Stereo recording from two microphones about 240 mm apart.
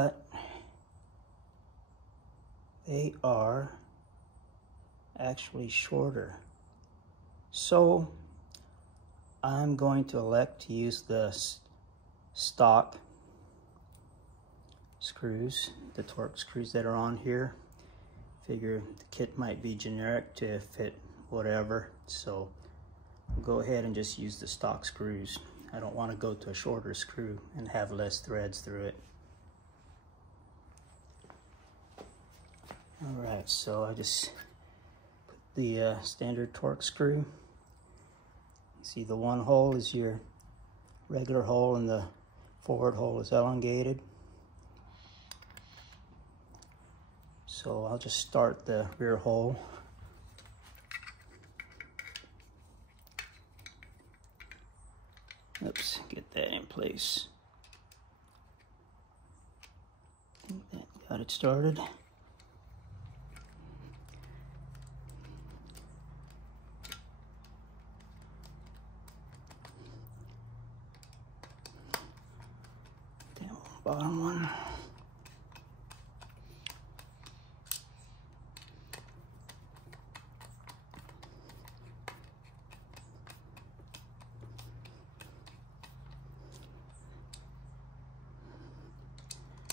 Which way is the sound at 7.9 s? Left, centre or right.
Right.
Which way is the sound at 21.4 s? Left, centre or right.
Right.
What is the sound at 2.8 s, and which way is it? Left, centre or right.
Speech, right.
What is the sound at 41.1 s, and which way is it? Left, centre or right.
Speech, centre.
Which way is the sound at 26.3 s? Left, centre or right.
Right.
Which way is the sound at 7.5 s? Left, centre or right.
Right.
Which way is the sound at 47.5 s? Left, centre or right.
Centre.